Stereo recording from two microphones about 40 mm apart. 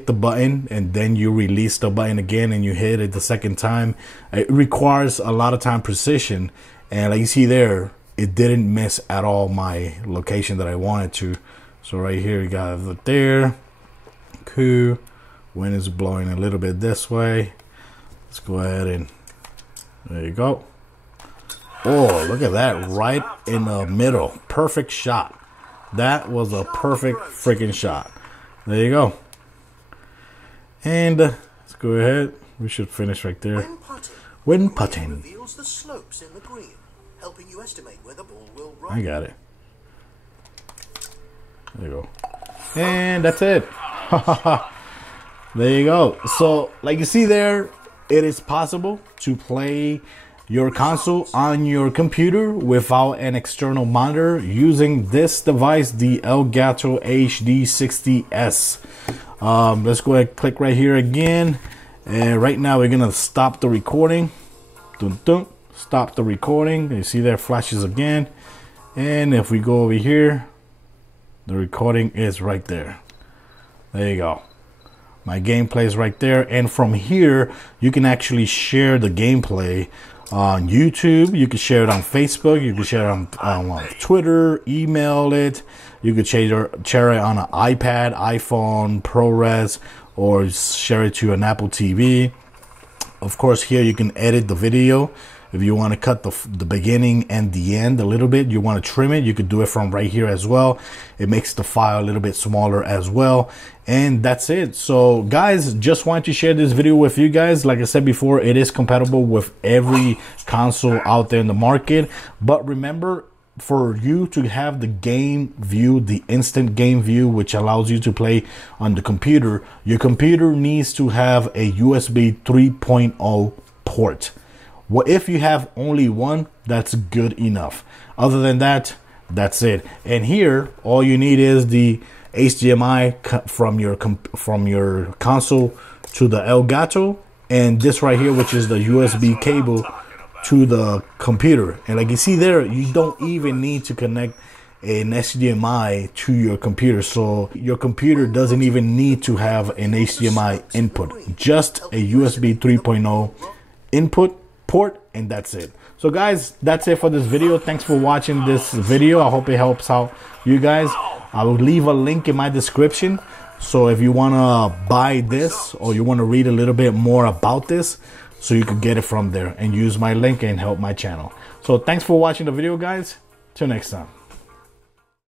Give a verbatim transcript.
the button and then you release the button again and you hit it the second time. It requires a lot of time precision, and like you see there, it didn't miss at all my location that I wanted to. So right here you got it there. Cool. Wind is blowing a little bit this way. Let's go ahead and there you go. Oh, look at that, right in the middle. Perfect shot. That was a perfect freaking shot. There you go. And uh, let's go ahead. We should finish right there. When putting, when putting. Reveals the slopes in the green, helping you estimate where the ball will roll. I got it. There you go. And that's it. There you go. So, like you see there, it is possible to play your console on your computer without an external monitor using this device, the Elgato H D sixty S. Um, let's go ahead and click right here again. And right now we're gonna stop the recording. Dun, dun, stop the recording. You see there flashes again. And if we go over here, the recording is right there. There you go. My gameplay is right there. And from here, you can actually share the gameplay on YouTube. You can share it on Facebook. You can share it on, um, on Twitter, email it. You could share, share it on an iPad, iPhone, ProRes, or share it to an Apple T V. Of course, here you can edit the video. If you want to cut the, the beginning and the end a little bit, you want to trim it, you could do it from right here as well. It makes the file a little bit smaller as well. And that's it. So guys, just wanted to share this video with you guys. Like I said before, it is compatible with every console out there in the market. But remember, for you to have the game view, the instant game view, which allows you to play on the computer, your computer needs to have a U S B three point oh port. Well, if you have only one, that's good enough. Other than that, that's it. And here, all you need is the H D M I from your from your console to the Elgato, and this right here, which is the U S B cable to the computer. And like you see there, you don't even need to connect an H D M I to your computer, so your computer doesn't even need to have an H D M I input, just a U S B three point oh input port, and that's it. So guys, that's it for this video. Thanks for watching this video. I hope it helps out you guys. I will leave a link in my description, so if you want to buy this or you want to read a little bit more about this, so you can get it from there and use my link and help my channel. So thanks for watching the video, guys. Till next time.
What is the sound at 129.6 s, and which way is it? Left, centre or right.
Speech, centre.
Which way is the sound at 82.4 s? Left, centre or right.
Centre.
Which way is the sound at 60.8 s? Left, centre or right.
Centre.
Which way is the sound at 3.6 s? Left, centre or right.
Left.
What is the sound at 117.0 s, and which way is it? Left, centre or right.
Speech, centre.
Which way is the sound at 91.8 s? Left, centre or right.
Centre.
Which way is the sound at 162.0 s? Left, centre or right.
Left.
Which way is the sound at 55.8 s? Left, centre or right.
Left.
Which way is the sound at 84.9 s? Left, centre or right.
Centre.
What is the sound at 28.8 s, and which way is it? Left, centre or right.
Speech, left.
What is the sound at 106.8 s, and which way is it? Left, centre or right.
Speech, centre.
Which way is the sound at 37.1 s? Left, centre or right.
Right.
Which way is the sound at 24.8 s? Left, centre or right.
Left.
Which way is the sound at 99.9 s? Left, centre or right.
Left.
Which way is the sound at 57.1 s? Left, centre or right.
Left.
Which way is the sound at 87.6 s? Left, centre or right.
Centre.